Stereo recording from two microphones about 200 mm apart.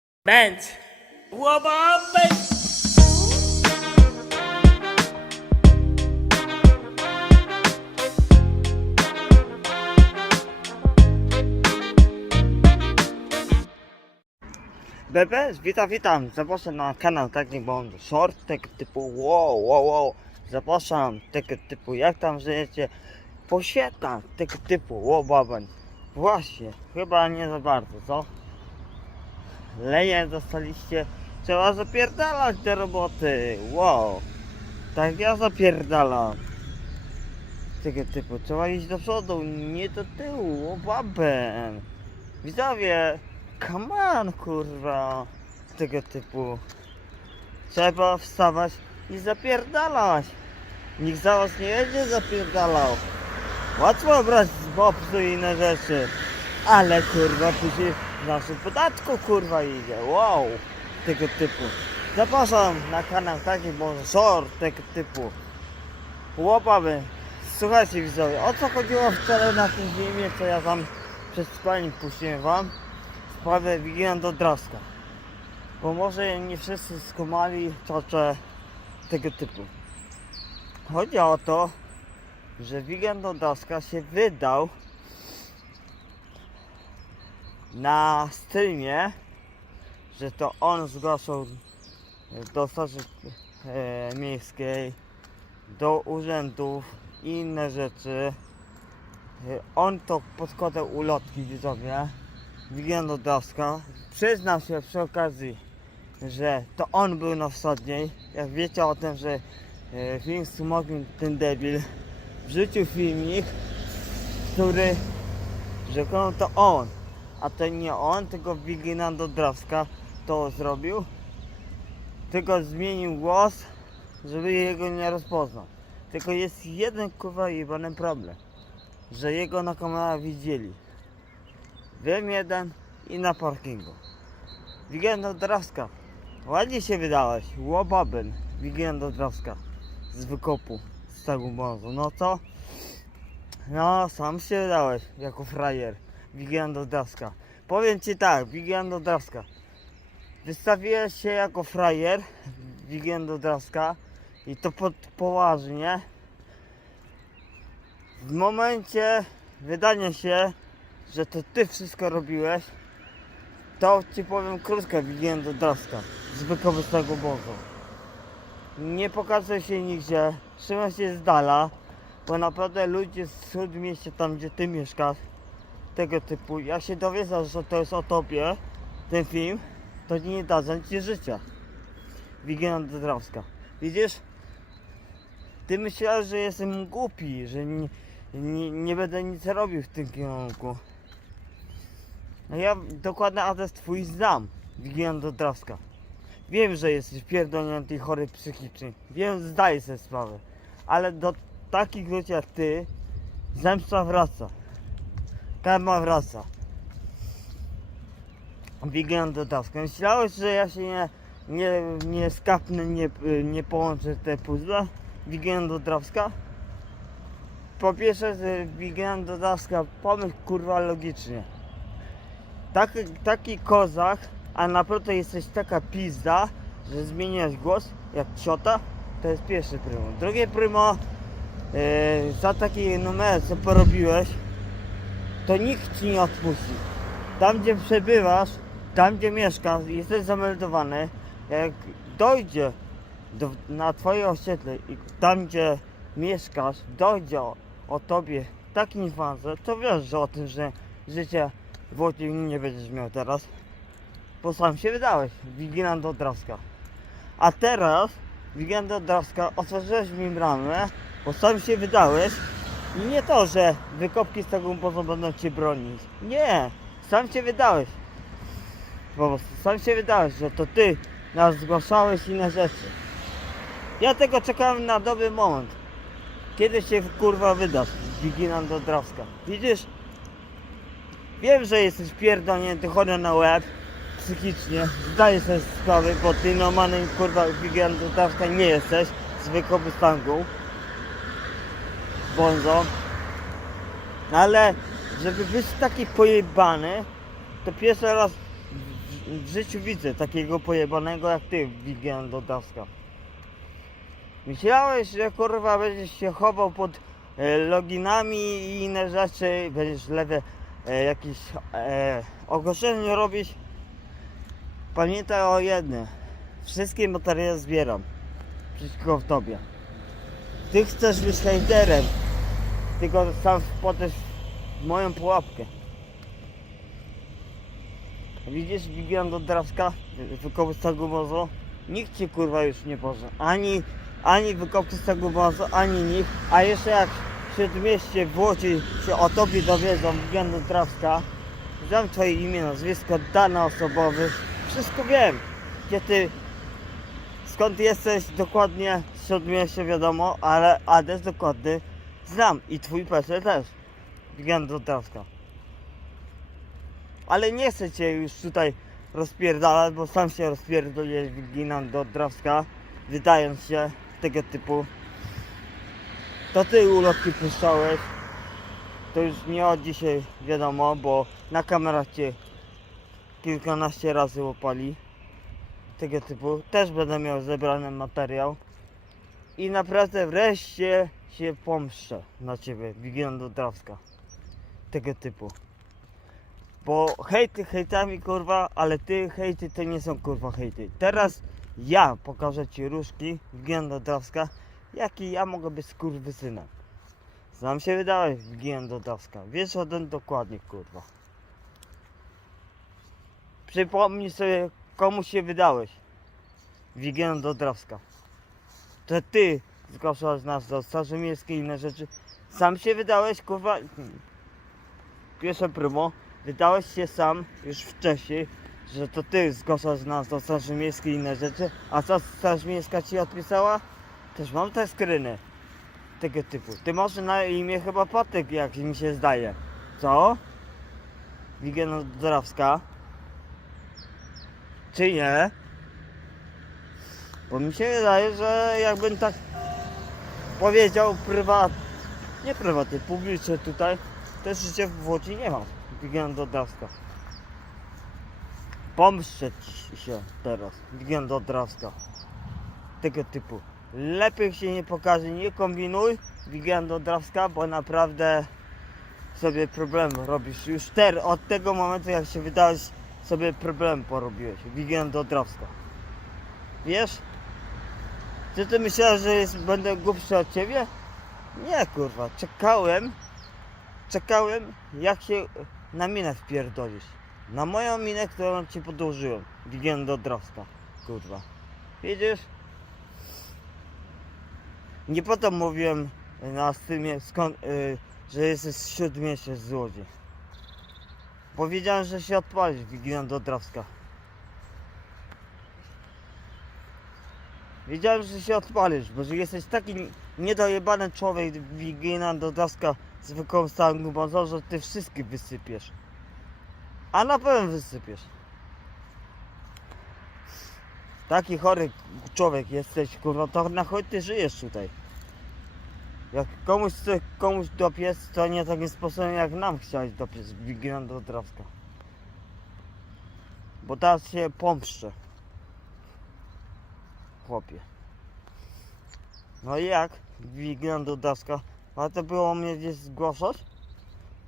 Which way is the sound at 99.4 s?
10° left (ahead or behind).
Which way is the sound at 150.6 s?
5° left (ahead or behind).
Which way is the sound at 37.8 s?
5° left (ahead or behind).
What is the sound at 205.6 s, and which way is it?
Speech, 5° left (ahead or behind).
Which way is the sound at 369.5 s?
5° left (ahead or behind).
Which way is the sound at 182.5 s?
5° left (ahead or behind).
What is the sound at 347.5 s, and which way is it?
Speech, centre (ahead or behind).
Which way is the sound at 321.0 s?
Centre (ahead or behind).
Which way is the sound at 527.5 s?
5° left (ahead or behind).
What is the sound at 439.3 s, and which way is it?
Vehicle, 40° right (ahead or behind).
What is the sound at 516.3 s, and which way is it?
Speech, 5° left (ahead or behind).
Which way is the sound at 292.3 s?
5° left (ahead or behind).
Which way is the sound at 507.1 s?
Centre (ahead or behind).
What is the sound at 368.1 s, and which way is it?
Vehicle, 15° left (ahead or behind).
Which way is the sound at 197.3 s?
10° left (ahead or behind).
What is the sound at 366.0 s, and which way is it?
Vehicle, 55° right (ahead or behind).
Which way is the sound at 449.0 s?
5° left (ahead or behind).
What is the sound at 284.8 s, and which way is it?
Speech, 70° right (ahead or behind).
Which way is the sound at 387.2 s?
Centre (ahead or behind).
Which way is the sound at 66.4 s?
5° left (ahead or behind).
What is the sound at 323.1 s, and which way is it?
Speech, 5° left (ahead or behind).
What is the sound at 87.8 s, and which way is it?
Speech, 5° left (ahead or behind).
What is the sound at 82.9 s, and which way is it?
Speech, 15° left (ahead or behind).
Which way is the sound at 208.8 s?
5° left (ahead or behind).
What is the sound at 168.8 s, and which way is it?
Speech, 15° left (ahead or behind).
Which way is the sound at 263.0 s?
Centre (ahead or behind).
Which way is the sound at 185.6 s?
5° left (ahead or behind).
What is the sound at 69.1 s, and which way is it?
Speech, 70° right (ahead or behind).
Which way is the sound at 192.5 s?
5° left (ahead or behind).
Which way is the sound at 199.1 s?
5° left (ahead or behind).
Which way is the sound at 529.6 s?
Centre (ahead or behind).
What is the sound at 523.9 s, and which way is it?
Speech, 5° left (ahead or behind).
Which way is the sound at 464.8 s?
5° left (ahead or behind).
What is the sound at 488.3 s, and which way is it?
Speech, centre (ahead or behind).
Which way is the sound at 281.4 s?
Centre (ahead or behind).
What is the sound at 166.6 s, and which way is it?
Speech, 5° left (ahead or behind).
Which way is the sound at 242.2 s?
5° left (ahead or behind).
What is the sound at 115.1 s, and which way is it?
Vehicle, centre (ahead or behind).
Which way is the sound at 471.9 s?
10° right (ahead or behind).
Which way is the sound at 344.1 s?
65° right (ahead or behind).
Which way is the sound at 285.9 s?
Centre (ahead or behind).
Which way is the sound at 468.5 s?
Centre (ahead or behind).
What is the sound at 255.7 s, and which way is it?
Speech, 5° left (ahead or behind).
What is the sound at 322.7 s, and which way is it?
Vehicle, 10° left (ahead or behind).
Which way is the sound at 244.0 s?
5° left (ahead or behind).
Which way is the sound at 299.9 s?
5° left (ahead or behind).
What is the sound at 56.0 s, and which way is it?
Vehicle, 65° right (ahead or behind).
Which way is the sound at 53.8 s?
5° left (ahead or behind).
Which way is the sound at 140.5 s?
5° left (ahead or behind).